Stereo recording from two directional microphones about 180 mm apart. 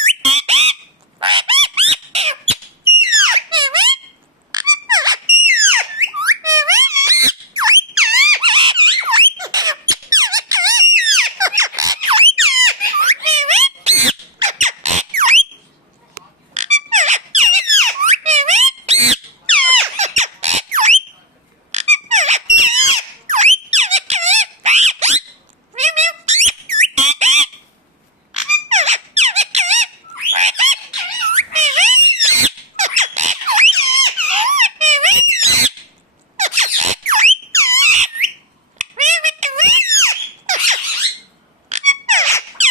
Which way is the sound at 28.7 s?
40° right (ahead or behind).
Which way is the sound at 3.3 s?
25° right (ahead or behind).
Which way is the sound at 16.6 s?
40° right (ahead or behind).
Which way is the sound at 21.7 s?
40° right (ahead or behind).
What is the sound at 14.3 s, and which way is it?
Squeak, 40° right (ahead or behind).